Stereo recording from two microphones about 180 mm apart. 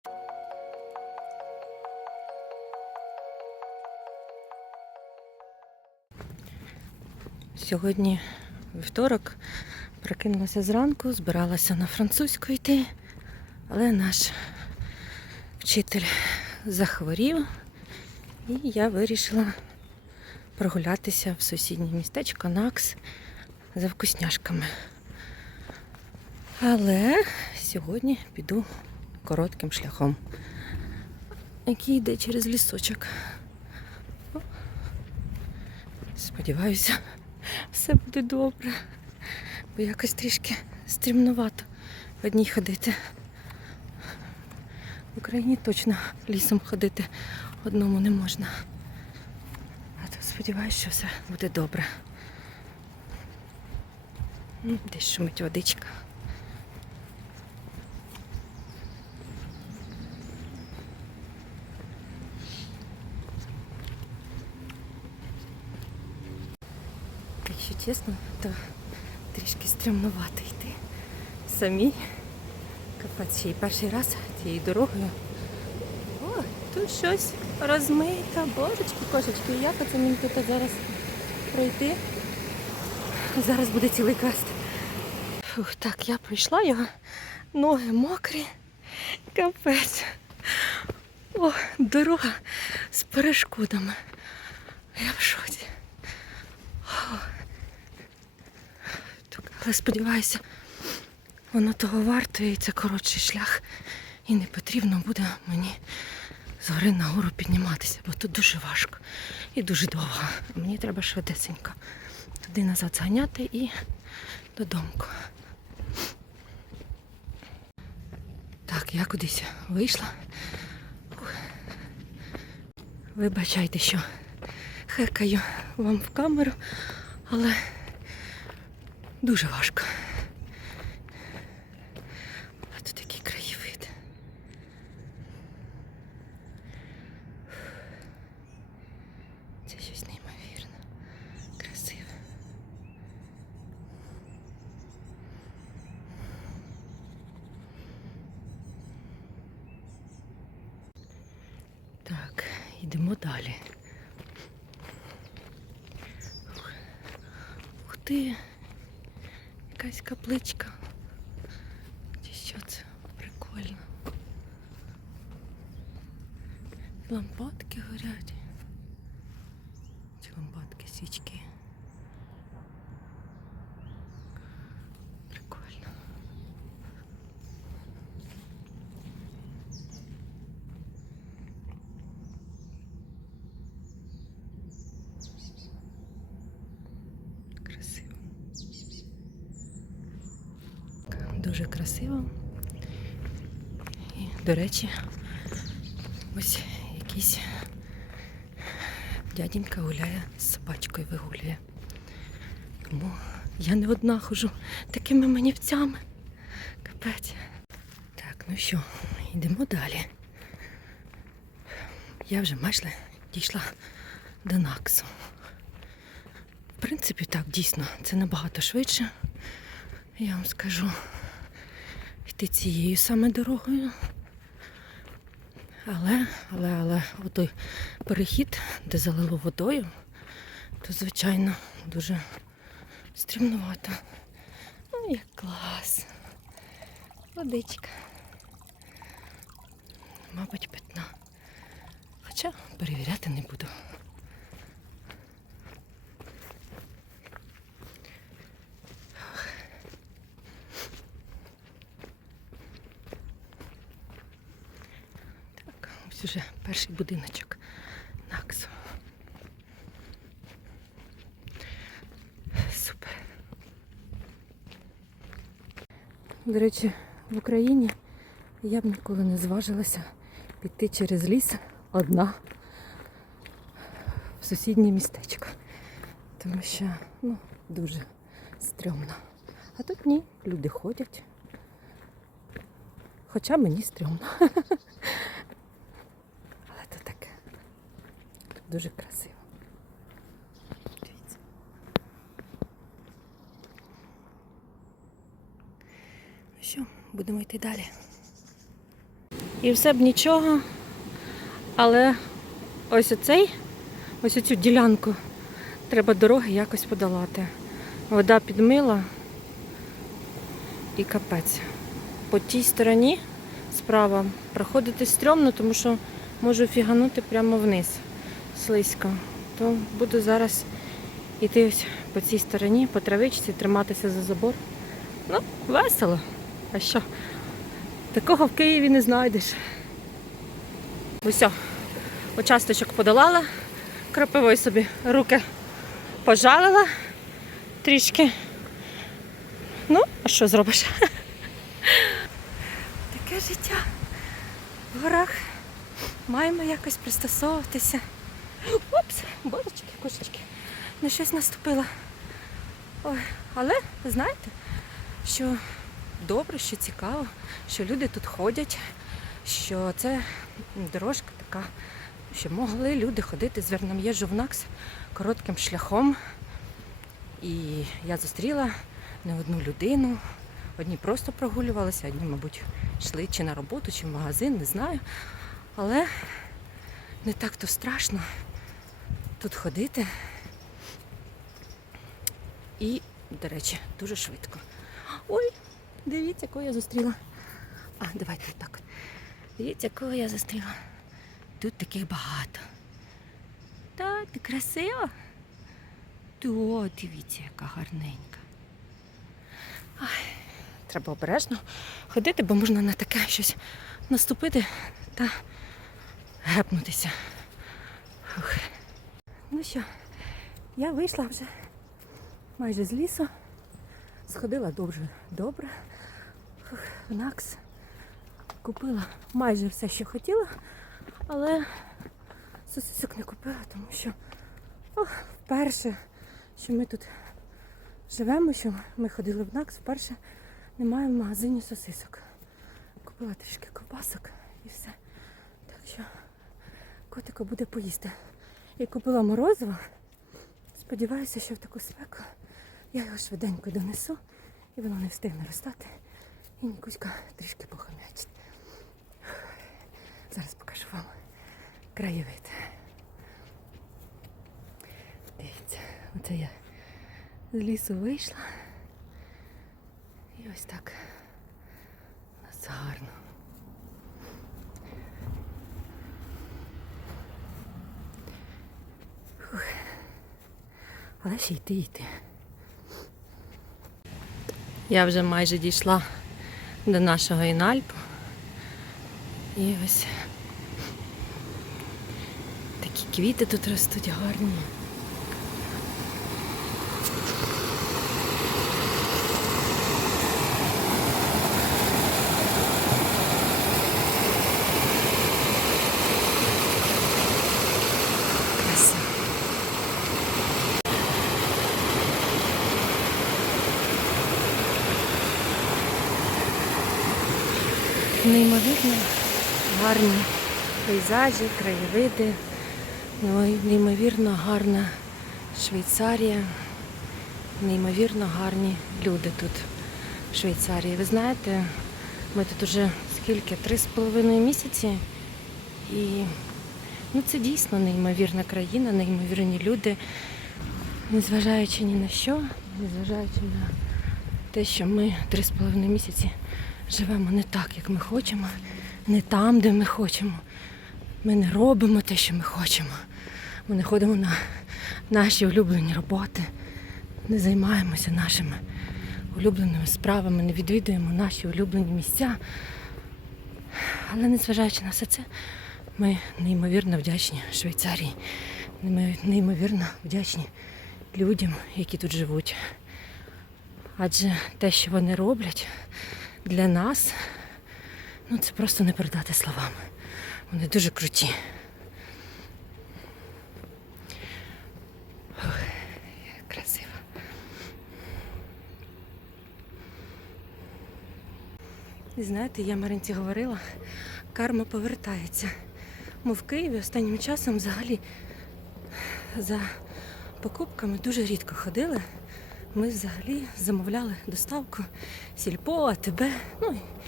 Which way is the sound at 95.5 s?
Centre (ahead or behind).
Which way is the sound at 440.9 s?
15° right (ahead or behind).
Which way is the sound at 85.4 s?
Centre (ahead or behind).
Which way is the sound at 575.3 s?
5° left (ahead or behind).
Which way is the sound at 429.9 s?
15° right (ahead or behind).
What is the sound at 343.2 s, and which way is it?
Speech, 10° left (ahead or behind).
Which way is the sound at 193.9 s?
Centre (ahead or behind).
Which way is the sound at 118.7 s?
Centre (ahead or behind).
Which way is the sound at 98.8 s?
5° right (ahead or behind).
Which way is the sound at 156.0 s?
Centre (ahead or behind).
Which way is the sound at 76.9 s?
Centre (ahead or behind).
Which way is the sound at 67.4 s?
10° left (ahead or behind).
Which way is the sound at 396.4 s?
5° left (ahead or behind).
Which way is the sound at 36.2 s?
Centre (ahead or behind).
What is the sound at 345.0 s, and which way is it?
Speech, 5° left (ahead or behind).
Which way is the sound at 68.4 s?
5° left (ahead or behind).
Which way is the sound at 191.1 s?
Centre (ahead or behind).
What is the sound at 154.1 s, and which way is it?
Walk, centre (ahead or behind).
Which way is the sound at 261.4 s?
Centre (ahead or behind).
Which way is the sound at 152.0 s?
5° right (ahead or behind).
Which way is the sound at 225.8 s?
Centre (ahead or behind).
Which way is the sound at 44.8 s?
10° right (ahead or behind).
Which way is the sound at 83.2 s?
5° left (ahead or behind).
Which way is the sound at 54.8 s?
5° right (ahead or behind).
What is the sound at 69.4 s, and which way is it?
Whispering, 10° left (ahead or behind).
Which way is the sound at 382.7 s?
5° right (ahead or behind).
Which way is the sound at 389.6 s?
Centre (ahead or behind).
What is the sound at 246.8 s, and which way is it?
Walk, 5° left (ahead or behind).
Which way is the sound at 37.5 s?
10° right (ahead or behind).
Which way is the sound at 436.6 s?
10° right (ahead or behind).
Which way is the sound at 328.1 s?
10° right (ahead or behind).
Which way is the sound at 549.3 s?
Centre (ahead or behind).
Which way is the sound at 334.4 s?
Centre (ahead or behind).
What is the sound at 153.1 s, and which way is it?
Speech, 5° right (ahead or behind).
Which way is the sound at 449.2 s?
15° right (ahead or behind).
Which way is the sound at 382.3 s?
5° right (ahead or behind).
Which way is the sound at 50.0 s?
10° right (ahead or behind).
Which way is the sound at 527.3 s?
5° left (ahead or behind).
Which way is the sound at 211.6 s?
5° right (ahead or behind).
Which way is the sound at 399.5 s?
Centre (ahead or behind).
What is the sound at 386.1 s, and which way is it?
Speech, 20° left (ahead or behind).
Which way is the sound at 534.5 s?
5° right (ahead or behind).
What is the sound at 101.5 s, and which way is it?
Speech, 10° right (ahead or behind).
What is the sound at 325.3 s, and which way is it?
Speech, centre (ahead or behind).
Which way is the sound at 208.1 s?
Centre (ahead or behind).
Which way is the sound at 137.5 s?
Centre (ahead or behind).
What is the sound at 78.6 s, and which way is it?
Speech, 15° left (ahead or behind).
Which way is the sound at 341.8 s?
Centre (ahead or behind).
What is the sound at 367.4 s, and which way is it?
A woman's voice, 5° right (ahead or behind).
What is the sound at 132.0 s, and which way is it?
Whispering, 5° left (ahead or behind).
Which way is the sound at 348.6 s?
5° left (ahead or behind).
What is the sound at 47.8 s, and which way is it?
Speech, centre (ahead or behind).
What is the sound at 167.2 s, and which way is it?
Speech, centre (ahead or behind).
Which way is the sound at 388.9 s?
Centre (ahead or behind).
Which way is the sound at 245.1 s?
10° left (ahead or behind).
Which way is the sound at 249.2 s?
Centre (ahead or behind).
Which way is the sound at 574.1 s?
5° right (ahead or behind).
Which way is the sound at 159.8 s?
Centre (ahead or behind).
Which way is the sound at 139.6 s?
Centre (ahead or behind).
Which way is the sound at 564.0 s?
5° right (ahead or behind).